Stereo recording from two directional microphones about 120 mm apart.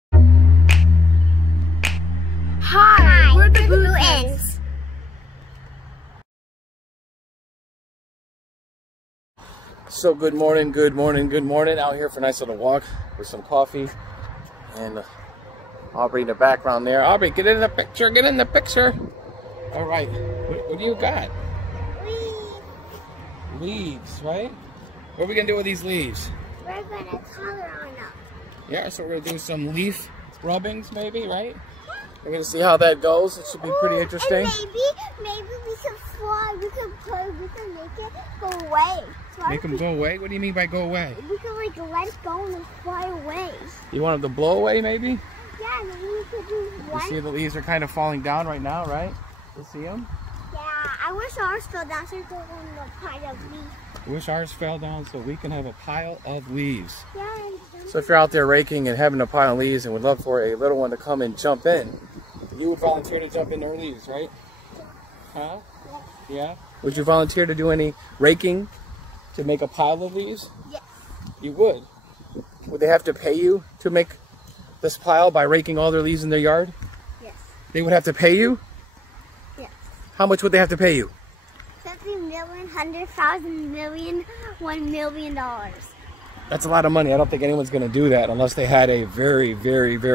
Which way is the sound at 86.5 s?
30° right (ahead or behind).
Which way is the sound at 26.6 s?
5° left (ahead or behind).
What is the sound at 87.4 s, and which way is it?
Speech, 35° right (ahead or behind).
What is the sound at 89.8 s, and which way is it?
Speech, 30° right (ahead or behind).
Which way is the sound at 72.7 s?
25° right (ahead or behind).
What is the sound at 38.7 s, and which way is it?
A child's voice, 35° right (ahead or behind).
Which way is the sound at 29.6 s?
90° right.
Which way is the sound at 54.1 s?
75° right (ahead or behind).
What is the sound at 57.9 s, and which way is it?
Speech, 30° right (ahead or behind).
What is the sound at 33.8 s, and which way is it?
Speech, 25° right (ahead or behind).